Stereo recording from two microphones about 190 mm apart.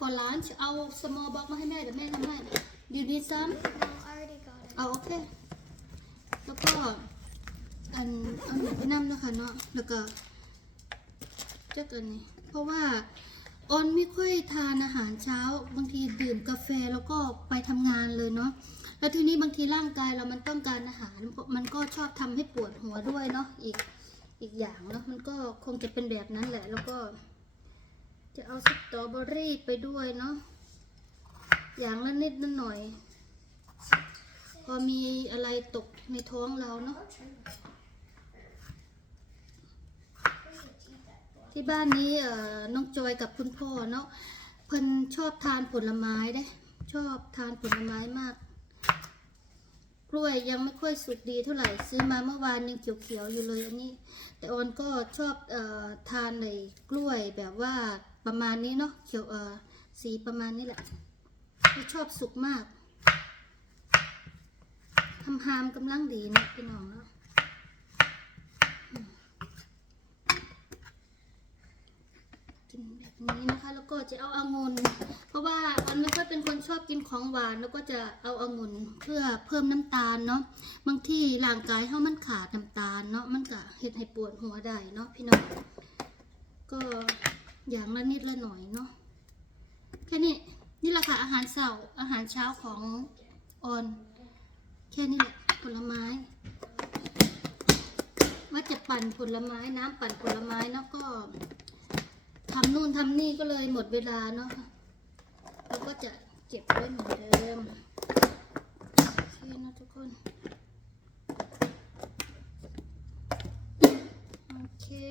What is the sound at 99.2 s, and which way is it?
Speech, 25° right (ahead or behind).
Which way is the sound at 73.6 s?
20° right (ahead or behind).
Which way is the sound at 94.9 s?
25° right (ahead or behind).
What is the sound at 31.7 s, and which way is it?
Child singing, 20° right (ahead or behind).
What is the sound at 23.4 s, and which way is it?
Speech, 20° right (ahead or behind).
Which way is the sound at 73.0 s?
5° left (ahead or behind).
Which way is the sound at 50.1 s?
20° right (ahead or behind).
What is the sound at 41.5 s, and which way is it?
Child singing, 20° right (ahead or behind).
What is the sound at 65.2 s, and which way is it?
A woman's voice, 20° right (ahead or behind).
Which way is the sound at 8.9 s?
20° right (ahead or behind).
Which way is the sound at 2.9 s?
25° right (ahead or behind).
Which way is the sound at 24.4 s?
20° right (ahead or behind).